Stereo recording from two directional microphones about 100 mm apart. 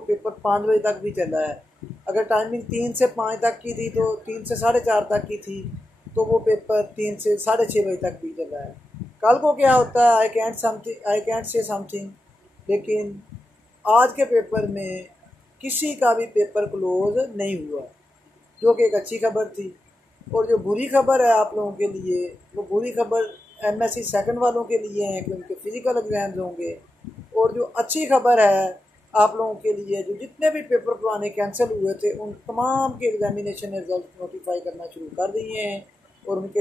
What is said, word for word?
Paper पाँच बजे तक भी चला है। अगर टाइमिंग तीन से पाँच तक की थी तो तीन से साढ़े चार तक की थी तो वो पेपर तीन से साढ़े छः बजे तक भी चला है। कल को क्या होता है I can't something I can't से समथिंग, लेकिन आज के पेपर में किसी का भी पेपर क्लोज नहीं हुआ, जो कि एक अच्छी खबर थी। और जो बुरी खबर है आप लोगों के लिए, वो बुरी खबर एमएससी सेकंड वालों के लिए है कि उनके फिज़िकल एग्ज़ाम्स होंगे। और जो अच्छी खबर है आप लोगों के लिए, जो जितने भी पेपर पुराने कैंसिल हुए थे उन तमाम के एग्जामिनेशन रिजल्ट नोटिफाई करना शुरू कर दिए हैं और उनके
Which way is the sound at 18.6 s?
15° right (ahead or behind).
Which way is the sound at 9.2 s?
15° right (ahead or behind).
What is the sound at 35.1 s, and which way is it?
A man's voice, 15° right (ahead or behind).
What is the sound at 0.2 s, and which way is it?
Speech, 10° right (ahead or behind).